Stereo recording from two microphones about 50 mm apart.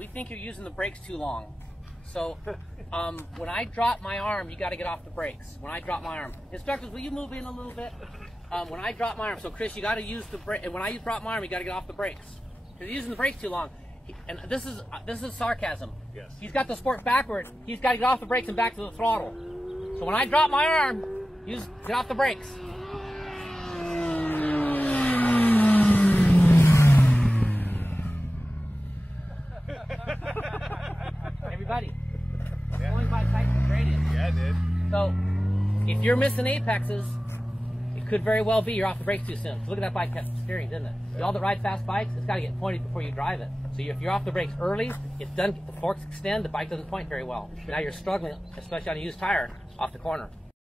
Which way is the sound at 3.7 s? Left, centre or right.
Left.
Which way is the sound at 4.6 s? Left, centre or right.
Left.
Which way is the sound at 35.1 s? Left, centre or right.
Centre.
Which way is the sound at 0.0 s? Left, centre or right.
Left.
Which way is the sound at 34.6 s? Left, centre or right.
Centre.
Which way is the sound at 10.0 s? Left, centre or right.
Left.